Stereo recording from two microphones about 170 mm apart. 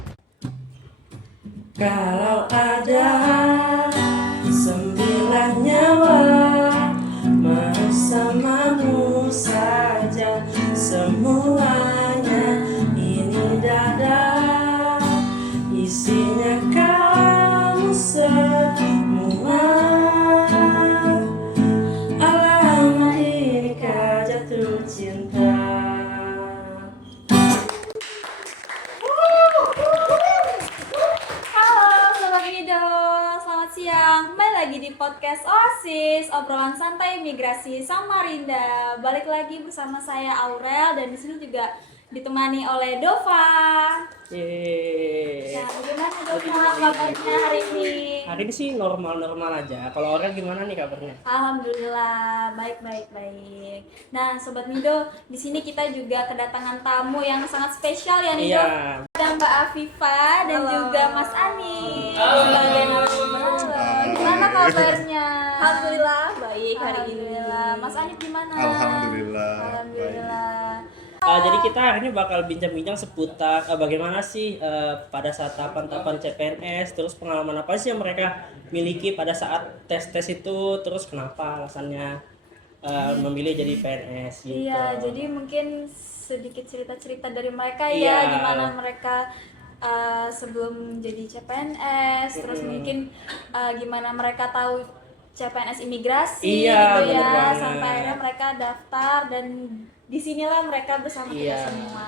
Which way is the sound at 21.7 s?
45° right (ahead or behind).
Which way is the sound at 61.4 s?
40° left (ahead or behind).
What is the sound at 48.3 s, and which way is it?
Speech, 35° right (ahead or behind).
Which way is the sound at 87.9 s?
45° right (ahead or behind).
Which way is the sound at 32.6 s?
40° left (ahead or behind).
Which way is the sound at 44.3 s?
45° right (ahead or behind).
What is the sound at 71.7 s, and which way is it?
Speech, 40° right (ahead or behind).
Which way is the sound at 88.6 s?
35° left (ahead or behind).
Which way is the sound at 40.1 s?
35° left (ahead or behind).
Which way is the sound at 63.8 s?
70° right (ahead or behind).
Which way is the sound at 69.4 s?
75° right (ahead or behind).